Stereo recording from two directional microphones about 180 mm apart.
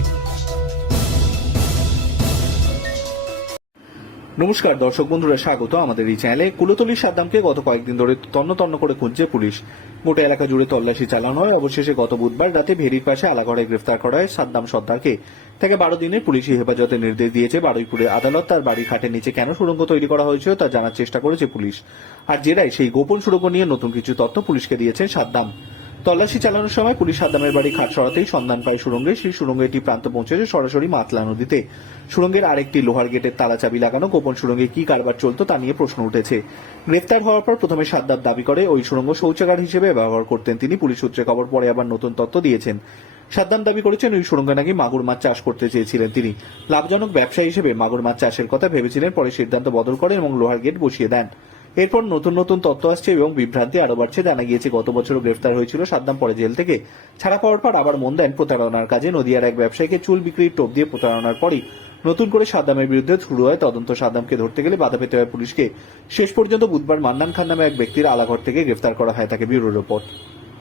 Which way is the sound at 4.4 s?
45° left (ahead or behind).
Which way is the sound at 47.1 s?
40° left (ahead or behind).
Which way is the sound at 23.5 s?
40° left (ahead or behind).